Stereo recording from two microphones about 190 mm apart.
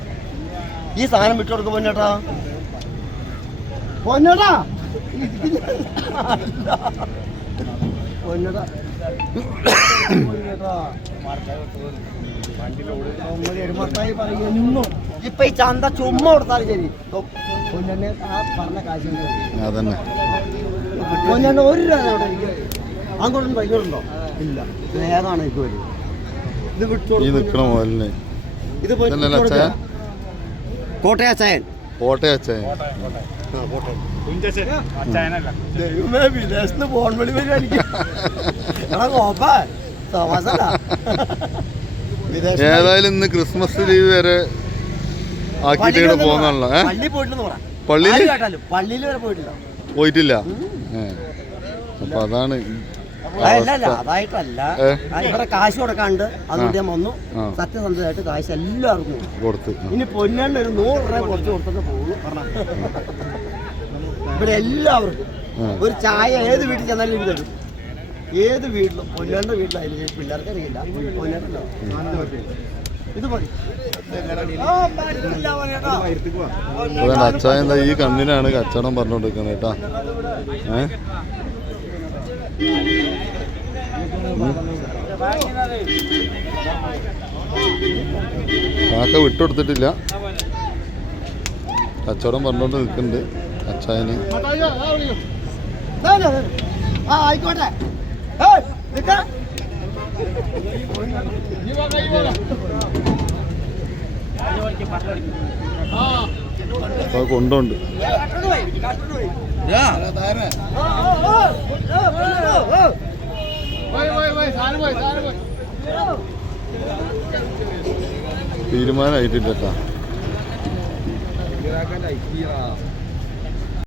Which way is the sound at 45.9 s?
Centre (ahead or behind).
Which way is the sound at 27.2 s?
5° left (ahead or behind).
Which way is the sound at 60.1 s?
10° right (ahead or behind).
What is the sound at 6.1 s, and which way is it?
Speech, 10° right (ahead or behind).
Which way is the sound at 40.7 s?
5° left (ahead or behind).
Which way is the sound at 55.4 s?
10° right (ahead or behind).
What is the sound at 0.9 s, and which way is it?
Speech, 5° left (ahead or behind).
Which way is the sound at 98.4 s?
10° right (ahead or behind).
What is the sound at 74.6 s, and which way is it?
Speech, 15° right (ahead or behind).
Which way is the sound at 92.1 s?
Centre (ahead or behind).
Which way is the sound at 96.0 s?
20° right (ahead or behind).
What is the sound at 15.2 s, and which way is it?
Speech, centre (ahead or behind).